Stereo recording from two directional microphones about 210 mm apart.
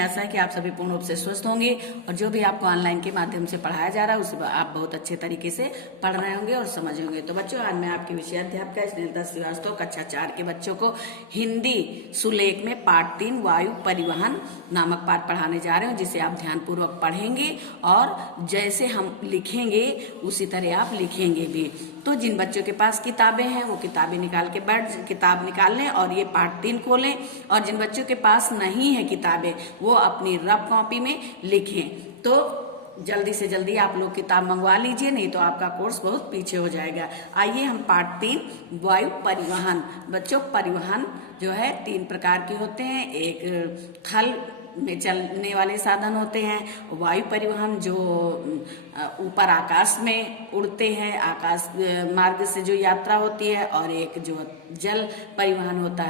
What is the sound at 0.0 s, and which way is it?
A woman's voice, 50° right (ahead or behind).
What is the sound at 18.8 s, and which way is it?
A woman's voice, 50° right (ahead or behind).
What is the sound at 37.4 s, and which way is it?
A woman's voice, 50° right (ahead or behind).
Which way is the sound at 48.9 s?
50° right (ahead or behind).